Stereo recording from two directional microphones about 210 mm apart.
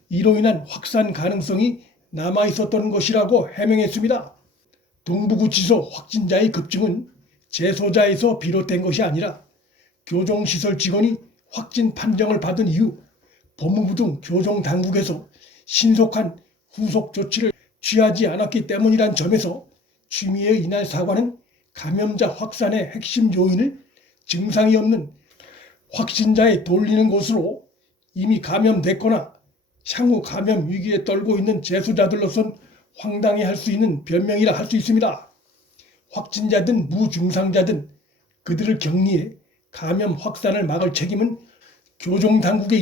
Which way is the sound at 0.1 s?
25° left (ahead or behind).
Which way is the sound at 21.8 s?
30° left (ahead or behind).